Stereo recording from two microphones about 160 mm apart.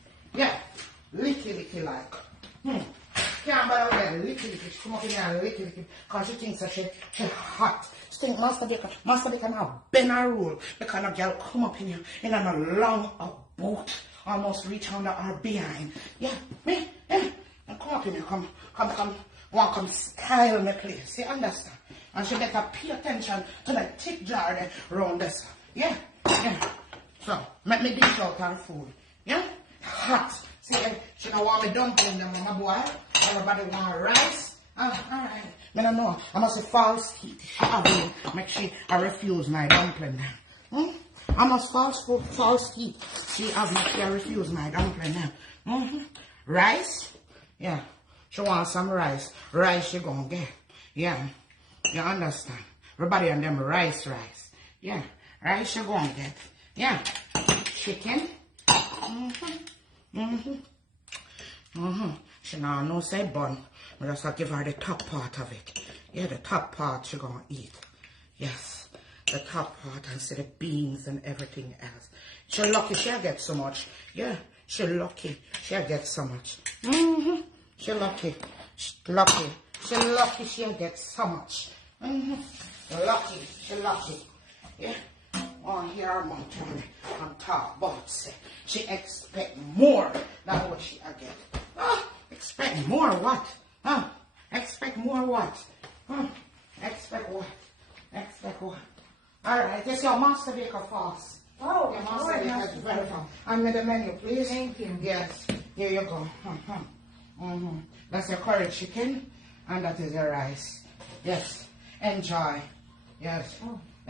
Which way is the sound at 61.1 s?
Centre (ahead or behind).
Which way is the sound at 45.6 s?
10° left (ahead or behind).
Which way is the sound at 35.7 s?
45° left (ahead or behind).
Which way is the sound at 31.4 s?
85° left.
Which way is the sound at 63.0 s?
Centre (ahead or behind).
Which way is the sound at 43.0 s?
20° left (ahead or behind).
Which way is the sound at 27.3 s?
5° right (ahead or behind).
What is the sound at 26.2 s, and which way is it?
Cough, 20° right (ahead or behind).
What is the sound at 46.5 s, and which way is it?
Speech, centre (ahead or behind).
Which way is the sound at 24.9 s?
Centre (ahead or behind).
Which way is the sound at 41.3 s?
20° left (ahead or behind).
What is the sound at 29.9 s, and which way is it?
Dog, 20° left (ahead or behind).